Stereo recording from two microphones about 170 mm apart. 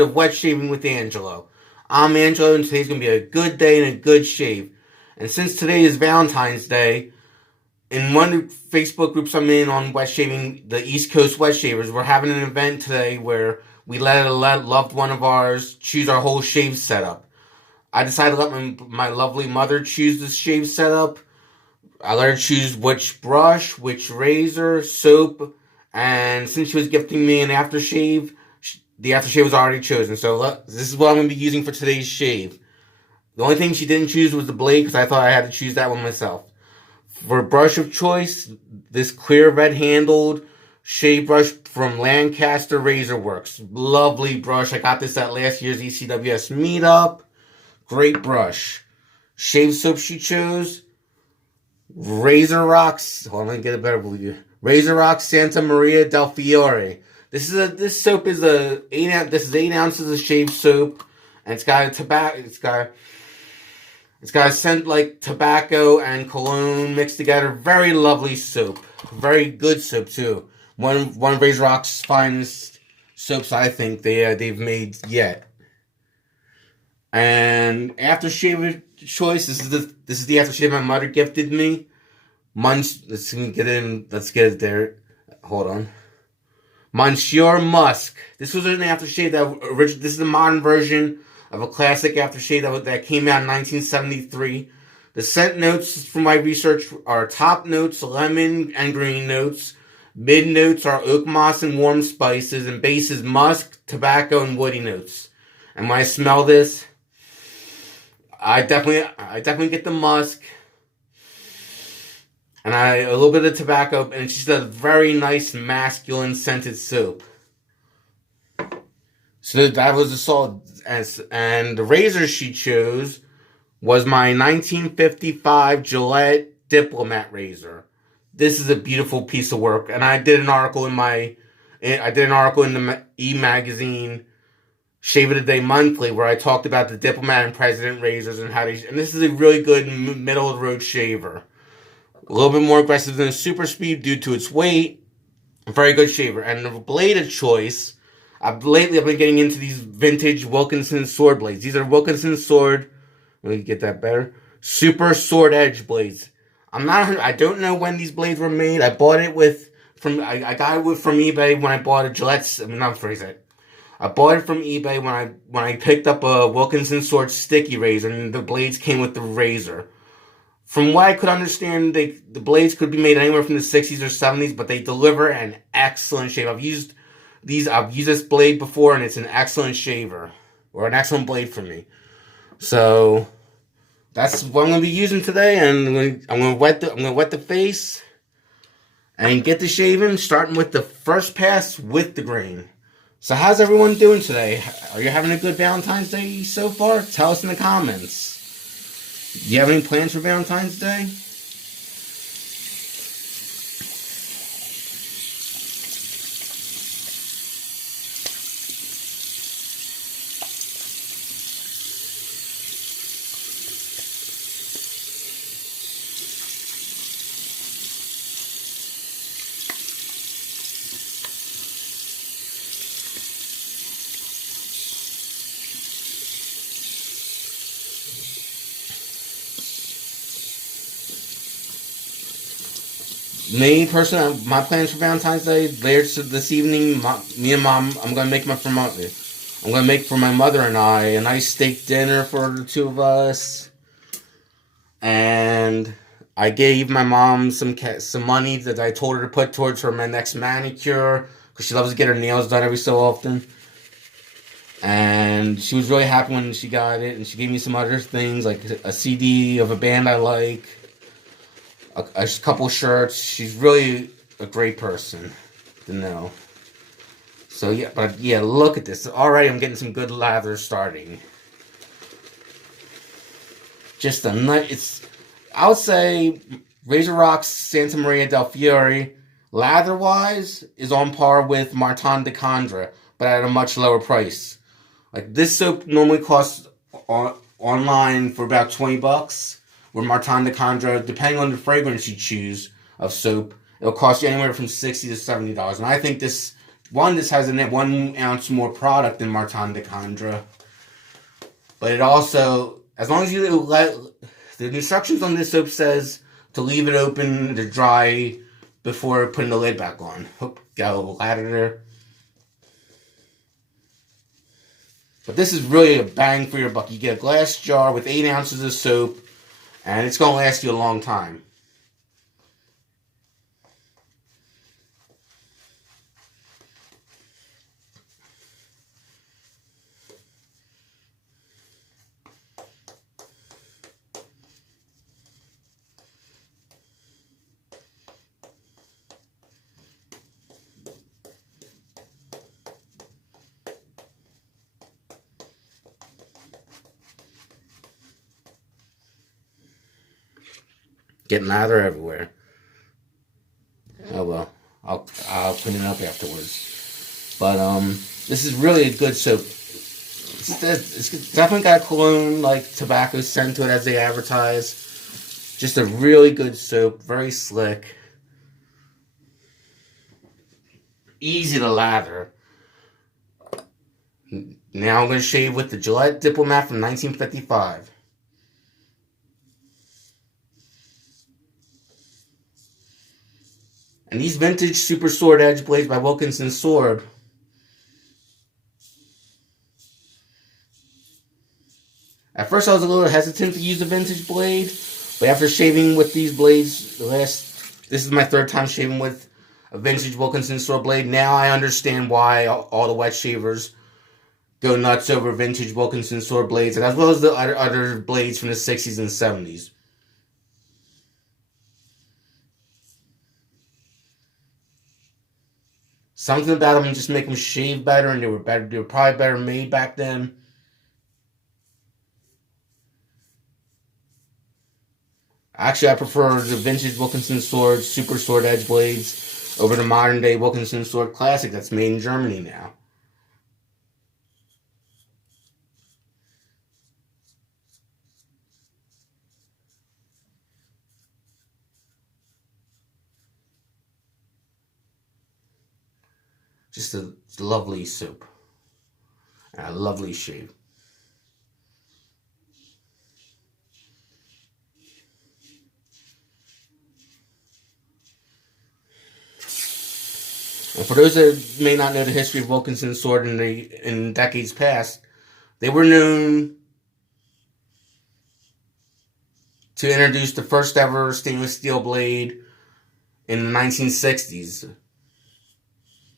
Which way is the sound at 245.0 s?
25° right (ahead or behind).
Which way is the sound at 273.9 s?
30° right (ahead or behind).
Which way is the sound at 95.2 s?
10° right (ahead or behind).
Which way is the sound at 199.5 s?
40° right (ahead or behind).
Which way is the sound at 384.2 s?
20° right (ahead or behind).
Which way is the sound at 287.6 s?
25° right (ahead or behind).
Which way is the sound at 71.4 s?
25° right (ahead or behind).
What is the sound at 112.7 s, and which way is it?
Speech, 10° right (ahead or behind).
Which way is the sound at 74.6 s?
15° left (ahead or behind).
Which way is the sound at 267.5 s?
20° right (ahead or behind).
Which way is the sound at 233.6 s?
30° right (ahead or behind).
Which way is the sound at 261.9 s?
25° right (ahead or behind).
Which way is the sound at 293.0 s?
25° right (ahead or behind).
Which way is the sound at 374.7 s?
15° right (ahead or behind).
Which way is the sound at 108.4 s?
10° right (ahead or behind).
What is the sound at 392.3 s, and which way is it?
Speech, 25° right (ahead or behind).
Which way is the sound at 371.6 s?
10° right (ahead or behind).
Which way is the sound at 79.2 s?
25° right (ahead or behind).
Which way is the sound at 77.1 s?
25° right (ahead or behind).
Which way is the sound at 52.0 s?
15° right (ahead or behind).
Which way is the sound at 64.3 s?
10° right (ahead or behind).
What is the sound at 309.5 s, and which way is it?
Speech, 20° right (ahead or behind).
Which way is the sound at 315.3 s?
25° right (ahead or behind).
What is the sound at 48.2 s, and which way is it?
Speech, 25° right (ahead or behind).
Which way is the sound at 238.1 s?
25° right (ahead or behind).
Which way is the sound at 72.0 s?
35° right (ahead or behind).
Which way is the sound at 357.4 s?
35° right (ahead or behind).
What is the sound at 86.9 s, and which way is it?
Speech, 10° right (ahead or behind).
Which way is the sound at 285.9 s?
15° right (ahead or behind).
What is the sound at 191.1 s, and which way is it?
Speech, 10° right (ahead or behind).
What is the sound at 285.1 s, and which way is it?
Speech, 15° right (ahead or behind).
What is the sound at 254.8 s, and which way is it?
Speech, 30° right (ahead or behind).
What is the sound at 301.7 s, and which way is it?
Speech, 20° right (ahead or behind).